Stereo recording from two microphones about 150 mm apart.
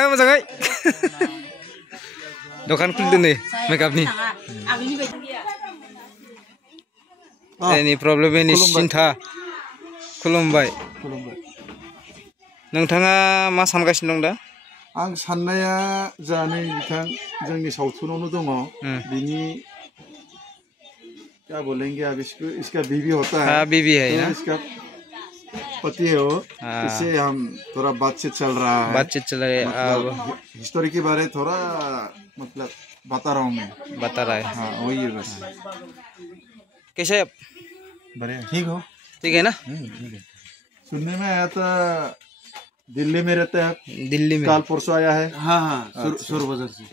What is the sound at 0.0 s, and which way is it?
Speech, centre (ahead or behind).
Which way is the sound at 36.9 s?
5° right (ahead or behind).